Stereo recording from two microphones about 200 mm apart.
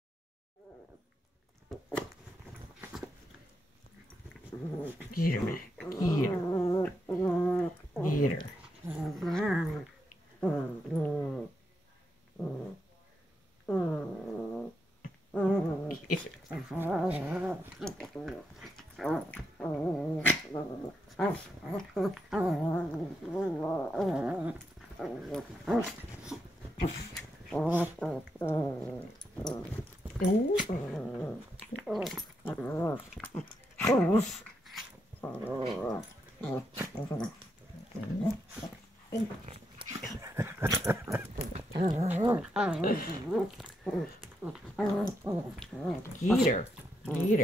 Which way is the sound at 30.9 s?
5° left (ahead or behind).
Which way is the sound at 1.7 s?
Centre (ahead or behind).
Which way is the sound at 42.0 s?
10° right (ahead or behind).